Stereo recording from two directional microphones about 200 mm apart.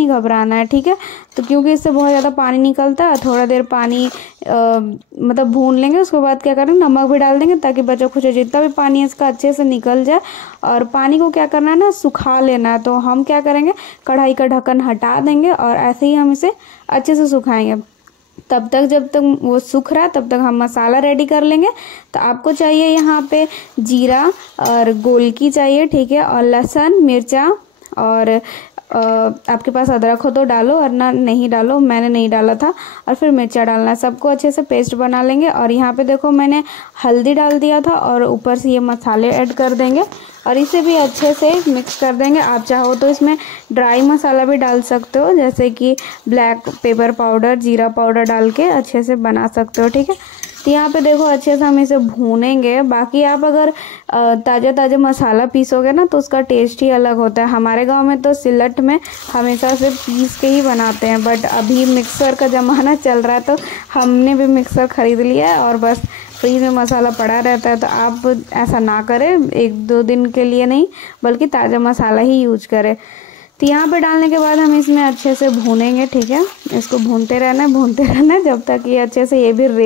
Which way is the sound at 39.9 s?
35° left (ahead or behind).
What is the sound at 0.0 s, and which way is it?
Speech, 35° left (ahead or behind).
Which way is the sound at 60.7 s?
40° left (ahead or behind).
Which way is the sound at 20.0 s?
40° left (ahead or behind).